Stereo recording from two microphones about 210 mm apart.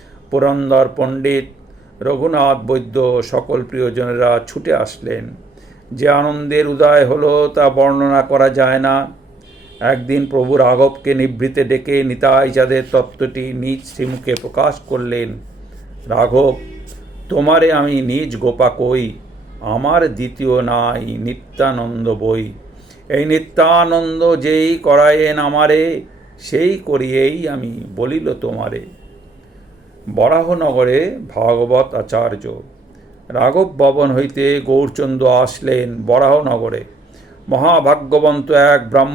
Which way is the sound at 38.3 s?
Centre (ahead or behind).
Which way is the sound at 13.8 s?
Centre (ahead or behind).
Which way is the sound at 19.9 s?
Centre (ahead or behind).